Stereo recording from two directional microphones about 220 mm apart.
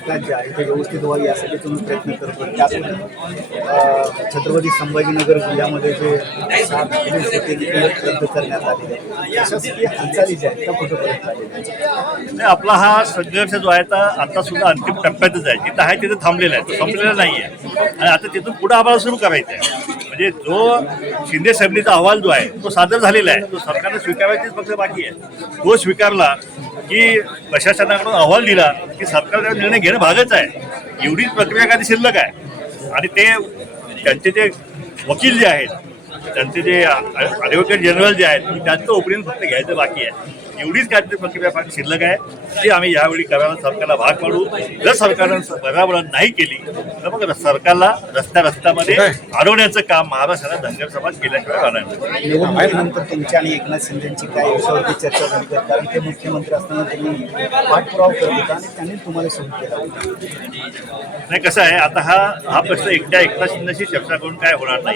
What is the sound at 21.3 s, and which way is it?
A man's voice, centre (ahead or behind).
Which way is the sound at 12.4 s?
Centre (ahead or behind).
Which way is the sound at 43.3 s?
5° left (ahead or behind).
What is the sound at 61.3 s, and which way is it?
A man's voice, centre (ahead or behind).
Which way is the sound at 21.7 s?
Centre (ahead or behind).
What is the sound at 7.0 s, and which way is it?
Speech, 45° right (ahead or behind).